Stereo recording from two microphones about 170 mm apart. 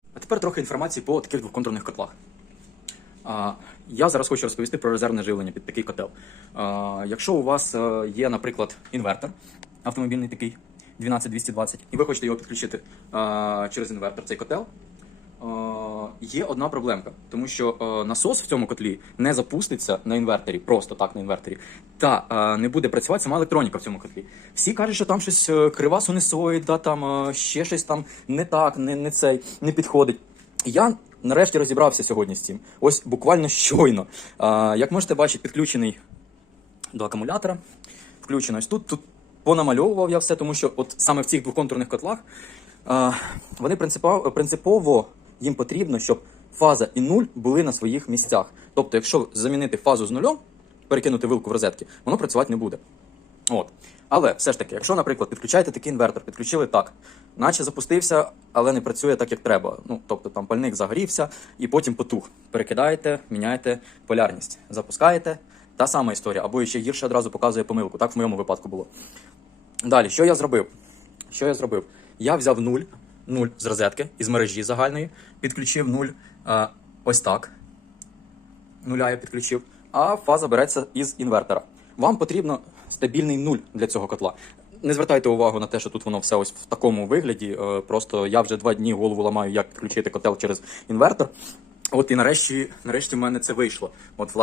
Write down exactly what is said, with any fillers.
А тепер трохи інформації по таких двоконтурних котлах. А, я зараз хочу розповісти про резервне живлення під такий котел. А, якщо у вас є, наприклад, інвертор автомобільний такий дванадцять двісті двадцять, і ви хочете його підключити а, через інвертор, цей котел, а, є одна проблемка, тому що а, насос в цьому котлі не запуститься на інверторі, просто так на інверторі, та а, не буде працювати сама електроніка в цьому котлі. Всі кажуть, що там щось крива синусоїд, да, там а, ще щось там не так, не, не цей, не підходить. Я нарешті розібрався сьогодні з цим. Ось буквально щойно. А, як можете бачити, підключений до акумулятора. Включено ось тут. Тут понамальовував я все, тому що от саме в цих двоконтурних котлах а, вони принципово, принципово їм потрібно, щоб фаза і нуль були на своїх місцях. Тобто, якщо замінити фазу з нульом, перекинути вилку в розетки, воно працювати не буде. От. Але все ж таки, якщо, наприклад, підключаєте такий інвертор, підключили так, наче запустився, але не працює так, як треба. Ну, тобто там пальник загорівся і потім потух. Перекидаєте, міняєте полярність. Запускаєте, та сама історія. Або ще гірше одразу показує помилку. Так в моєму випадку було. Далі, що я зробив? Що я зробив? Я взяв нуль, нуль з розетки, із мережі загальної, підключив нуль а, ось так. Нуля я підключив, а фаза береться із інвертора. Вам потрібно стабільний нуль для цього котла. Не звертайте увагу на те, що тут воно все ось в такому вигляді. Просто я вже два дні голову ламаю, як підключити котел через інвертор. От і нарешті, нарешті в мене це вийшло. От,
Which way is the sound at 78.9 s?
20° left (ahead or behind).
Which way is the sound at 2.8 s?
15° left (ahead or behind).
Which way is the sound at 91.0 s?
15° right (ahead or behind).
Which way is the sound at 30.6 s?
Centre (ahead or behind).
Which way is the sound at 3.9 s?
10° left (ahead or behind).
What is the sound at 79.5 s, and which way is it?
Speech, 5° right (ahead or behind).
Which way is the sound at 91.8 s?
10° left (ahead or behind).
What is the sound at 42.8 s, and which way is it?
Speech, centre (ahead or behind).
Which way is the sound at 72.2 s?
Centre (ahead or behind).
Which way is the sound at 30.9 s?
15° right (ahead or behind).